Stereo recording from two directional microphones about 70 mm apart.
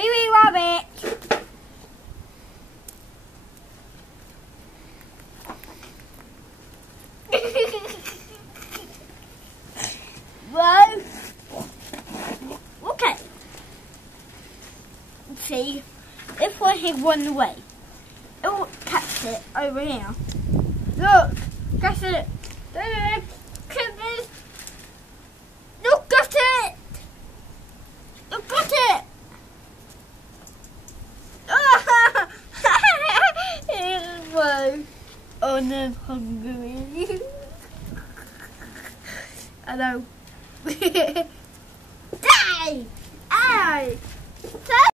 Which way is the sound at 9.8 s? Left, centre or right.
Left.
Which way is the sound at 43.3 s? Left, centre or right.
Right.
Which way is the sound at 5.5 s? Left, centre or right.
Left.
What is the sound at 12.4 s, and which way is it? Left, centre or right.
Dog, left.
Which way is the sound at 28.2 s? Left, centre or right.
Centre.